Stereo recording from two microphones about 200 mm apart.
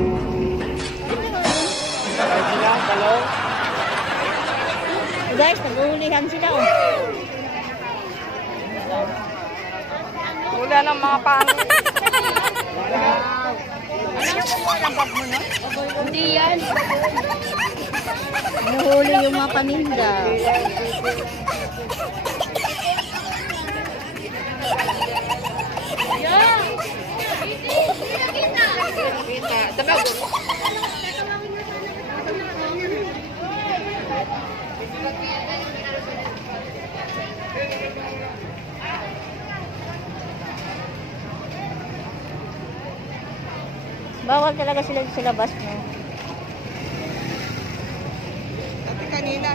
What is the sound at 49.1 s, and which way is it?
Vehicle, 50° right (ahead or behind).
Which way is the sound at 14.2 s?
Centre (ahead or behind).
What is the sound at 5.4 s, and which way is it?
A woman's voice, 30° left (ahead or behind).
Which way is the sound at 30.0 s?
Centre (ahead or behind).